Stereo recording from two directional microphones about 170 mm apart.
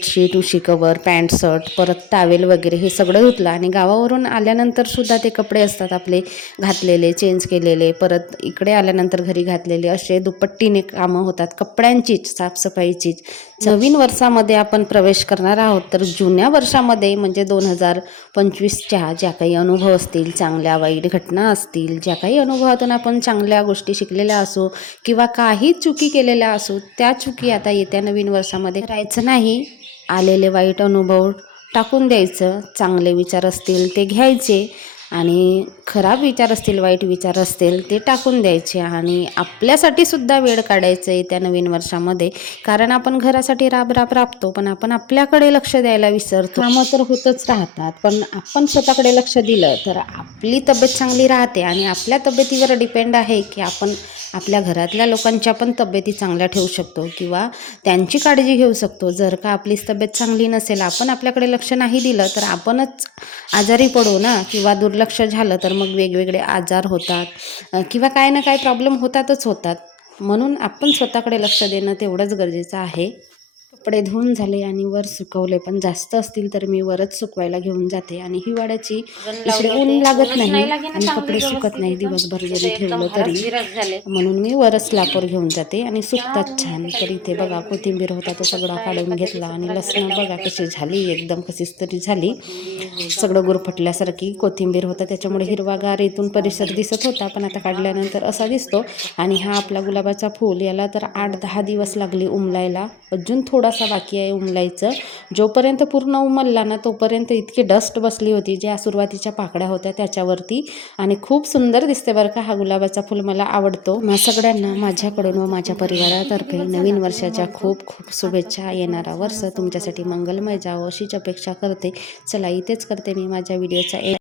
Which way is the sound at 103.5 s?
35° left (ahead or behind).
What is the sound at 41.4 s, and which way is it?
A woman's voice, 50° left (ahead or behind).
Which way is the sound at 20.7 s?
50° left (ahead or behind).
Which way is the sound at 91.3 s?
35° left (ahead or behind).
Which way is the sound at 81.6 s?
45° left (ahead or behind).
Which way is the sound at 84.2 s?
40° left (ahead or behind).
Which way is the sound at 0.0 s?
45° left (ahead or behind).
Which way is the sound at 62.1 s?
45° left (ahead or behind).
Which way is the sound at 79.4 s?
Centre (ahead or behind).